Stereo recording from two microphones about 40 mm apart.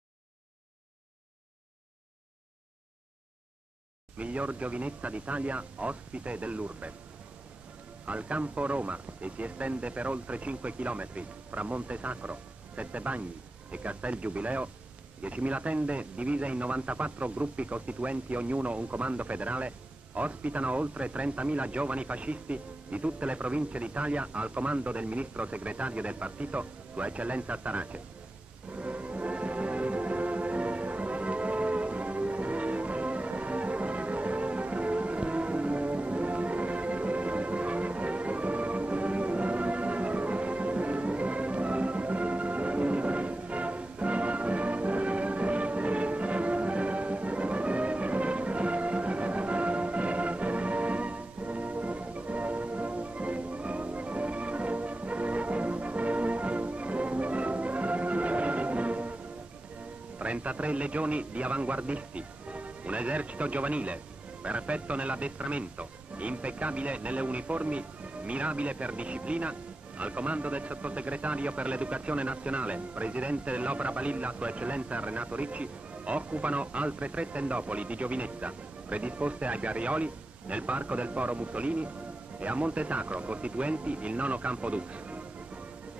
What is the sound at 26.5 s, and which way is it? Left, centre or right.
Speech, right.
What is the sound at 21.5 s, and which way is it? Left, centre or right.
Speech, right.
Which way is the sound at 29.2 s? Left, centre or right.
Right.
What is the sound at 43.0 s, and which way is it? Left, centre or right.
Music, right.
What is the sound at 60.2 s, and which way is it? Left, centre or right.
A man's voice, right.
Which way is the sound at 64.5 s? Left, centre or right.
Right.